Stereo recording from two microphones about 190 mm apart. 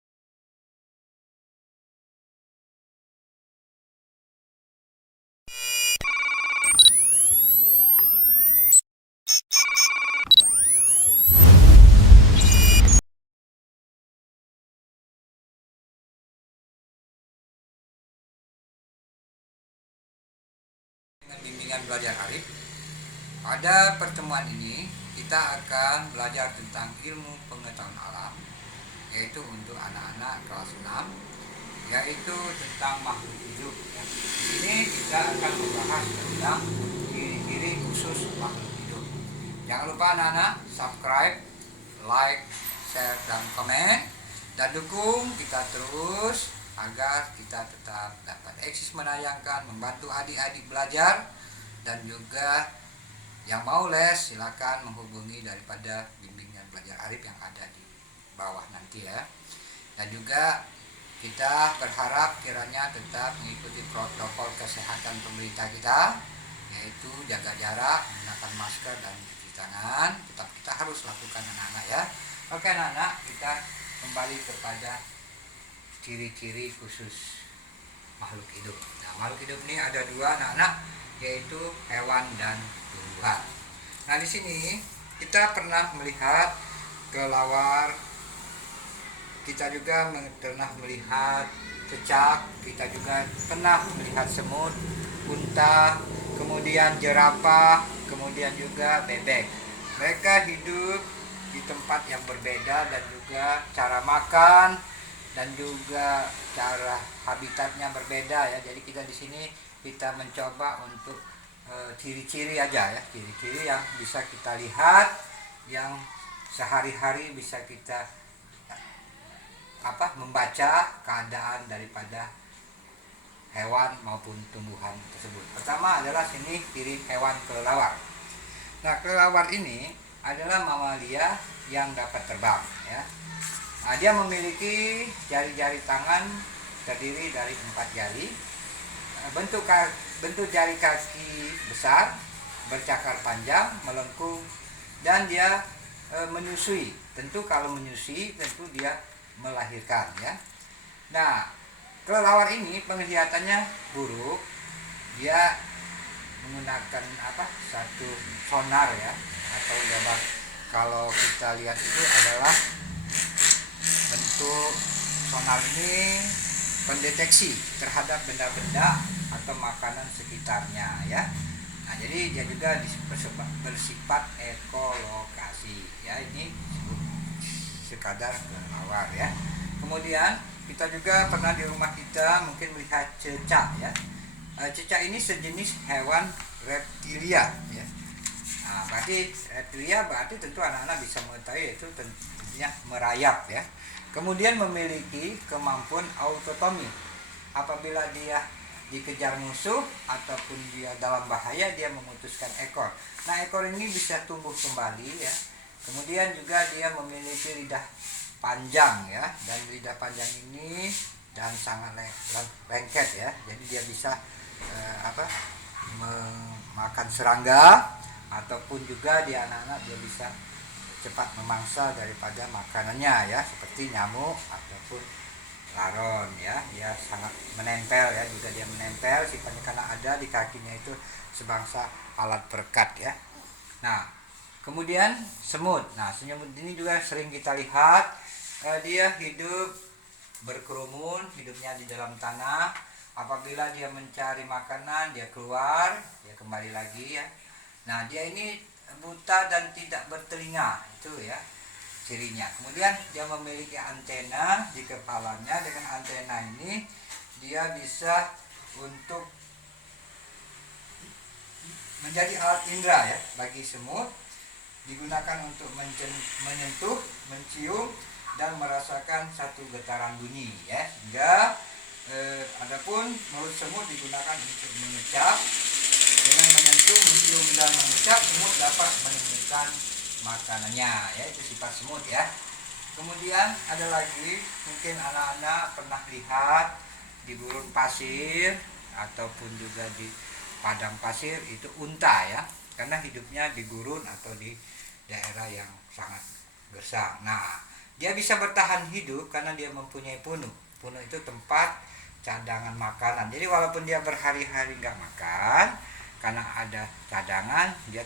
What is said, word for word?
Bimbingan belajar Arif. Pada pertemuan ini kita akan belajar tentang ilmu pengetahuan alam, yaitu untuk anak-anak kelas enam, yaitu tentang makhluk hidup. Di sini kita akan membahas tentang ciri-ciri khusus makhluk hidup. Jangan lupa anak-anak subscribe, like, share, dan komen, dan dukung kita terus agar kita tetap dapat eksis menayangkan, membantu adik-adik belajar, dan juga yang mau les silakan menghubungi daripada bimbingan belajar Arif yang ada di bawah nanti ya. Dan juga kita berharap kiranya tetap mengikuti protokol kesehatan pemerintah kita, yaitu jaga jarak, menggunakan masker dan cuci tangan. Tetap kita harus lakukan anak-anak ya. Oke anak-anak, kita kembali kepada ciri-ciri khusus makhluk hidup. Nah, makhluk hidup ini ada dua anak-anak, yaitu hewan dan tumbuhan. Nah, di sini kita pernah melihat kelawar, kita juga pernah melihat cecak, kita juga pernah melihat semut, unta, kemudian jerapah, kemudian juga bebek. Mereka hidup di tempat yang berbeda dan juga cara makan dan juga cara habitatnya berbeda ya. Jadi kita di sini kita mencoba untuk ciri-ciri e, aja ya, ciri-ciri yang bisa kita lihat, yang sehari-hari bisa kita apa membaca keadaan daripada hewan maupun tumbuhan tersebut. Pertama adalah sini ciri hewan kelelawar. Nah, kelelawar ini adalah mamalia yang dapat terbang ya. Nah, dia memiliki jari-jari tangan terdiri dari empat jari. Bentuk bentuk jari kaki besar, bercakar panjang, melengkung, dan dia e, menyusui. Tentu kalau menyusui, tentu dia melahirkan ya. Nah, kelelawar ini penglihatannya buruk dia menggunakan apa satu sonar ya, atau lebar. Kalau kita lihat itu adalah bentuk sonar ini pendeteksi terhadap benda-benda atau makanan sekitarnya ya. Nah, jadi dia juga bersifat ekolokasi ya, ini sekadar kelelawar ya. Kemudian kita juga pernah di rumah kita mungkin melihat cecak ya. Cecak ini sejenis hewan reptilia ya. Nah, berarti reptilia berarti tentu anak-anak bisa mengetahui itu tentunya merayap ya. Kemudian memiliki kemampuan autotomi. Apabila dia dikejar musuh ataupun dia dalam bahaya, dia memutuskan ekor. Nah, ekor ini bisa tumbuh kembali ya. Kemudian juga dia memiliki lidah panjang ya, dan lidah panjang ini dan sangat lengket ya. Jadi dia bisa eh, apa memakan serangga, ataupun juga di anak-anak dia bisa cepat memangsa daripada makanannya ya, seperti nyamuk ataupun laron ya. Dia sangat menempel ya, juga dia menempel sifatnya karena ada di kakinya itu sebangsa alat perekat ya. Nah, kemudian semut. Nah, semut ini juga sering kita lihat eh, dia hidup berkerumun, hidupnya di dalam tanah. Apabila dia mencari makanan, dia keluar, dia kembali lagi ya. Nah, dia ini buta dan tidak bertelinga, itu ya cirinya. Kemudian dia memiliki antena di kepalanya. Dengan antena ini dia bisa untuk menjadi alat indera ya bagi semut, digunakan untuk menyentuh, mencium dan merasakan satu getaran bunyi ya. Hingga eh, adapun mulut semut digunakan untuk mengecap. Dengan menyentuh, mencium dan mengecap, semut dapat menemukan makanannya ya, itu sifat semut ya. Kemudian ada lagi, mungkin anak-anak pernah lihat di gurun pasir ataupun juga di padang pasir, itu unta ya, karena hidupnya di gurun atau di daerah yang sangat gersang. Nah, dia bisa bertahan hidup karena dia mempunyai punuk. Punuk itu tempat cadangan makanan. Jadi walaupun dia berhari-hari nggak makan, karena ada cadangan, dia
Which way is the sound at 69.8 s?
25° right (ahead or behind).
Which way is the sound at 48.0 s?
25° right (ahead or behind).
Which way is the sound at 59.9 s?
25° right (ahead or behind).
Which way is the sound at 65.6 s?
25° right (ahead or behind).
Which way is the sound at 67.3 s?
25° right (ahead or behind).